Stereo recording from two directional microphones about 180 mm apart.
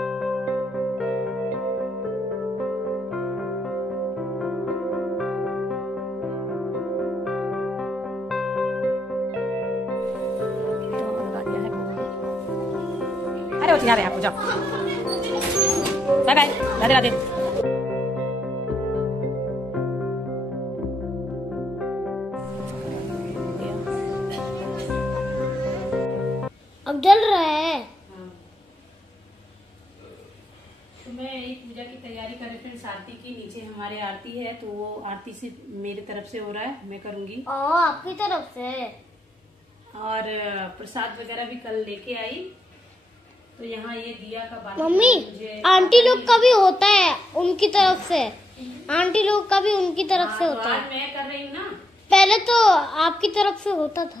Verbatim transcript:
अरे वो चिल्ला रहे हैं आपको, जाओ बाय बाय, राधे राधे। अब जल रहा है। तो मैं एक पूजा की तैयारी कर रही हूँ फ्रेंड्स, आरती की। नीचे हमारे आरती है तो वो आरती से मेरी तरफ से हो रहा है, मैं करूँगी। ओ आपकी तरफ से। और प्रसाद वगैरह भी कल लेके आई। तो यहाँ ये दिया का बात मम्मी आंटी लोग का भी होता है उनकी तरफ से, आंटी लोग का भी उनकी तरफ से होता है। मैं कर रही हूँ ना, पहले तो आपकी तरफ से होता था।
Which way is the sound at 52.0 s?
5° left (ahead or behind).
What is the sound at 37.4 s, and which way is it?
A child's voice, 10° left (ahead or behind).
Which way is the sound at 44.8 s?
10° right (ahead or behind).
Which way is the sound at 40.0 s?
35° right (ahead or behind).